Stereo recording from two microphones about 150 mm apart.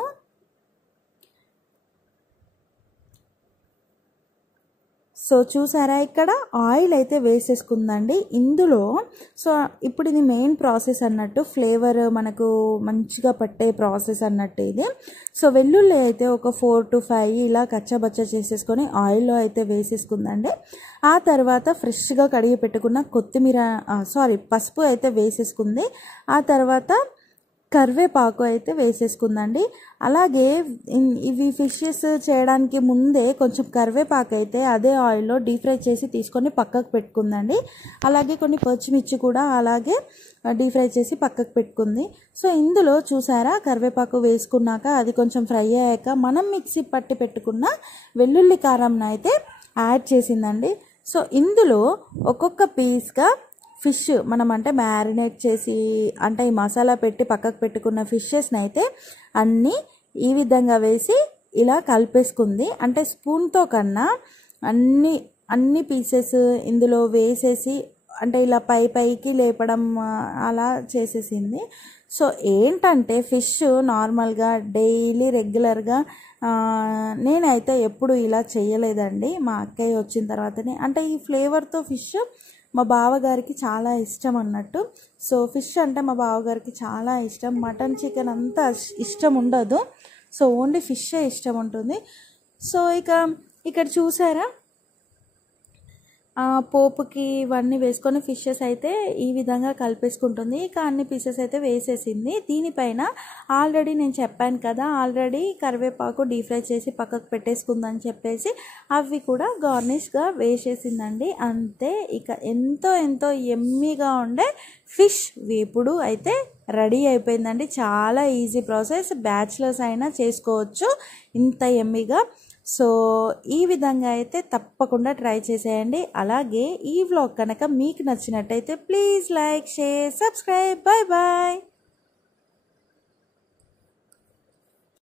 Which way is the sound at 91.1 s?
5° left (ahead or behind).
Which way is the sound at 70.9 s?
35° left (ahead or behind).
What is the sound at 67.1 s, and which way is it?
A woman's voice, 35° left (ahead or behind).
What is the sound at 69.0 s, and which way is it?
Speech, 35° left (ahead or behind).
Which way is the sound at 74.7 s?
35° left (ahead or behind).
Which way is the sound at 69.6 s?
20° left (ahead or behind).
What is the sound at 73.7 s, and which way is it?
A woman's voice, 15° left (ahead or behind).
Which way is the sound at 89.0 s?
40° right (ahead or behind).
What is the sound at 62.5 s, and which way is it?
A woman's voice, 25° left (ahead or behind).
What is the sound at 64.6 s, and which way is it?
A woman's voice, 35° left (ahead or behind).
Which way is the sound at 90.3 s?
40° right (ahead or behind).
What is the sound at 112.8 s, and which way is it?
A woman's voice, 5° left (ahead or behind).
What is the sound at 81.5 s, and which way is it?
A woman's voice, 15° left (ahead or behind).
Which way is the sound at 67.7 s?
25° left (ahead or behind).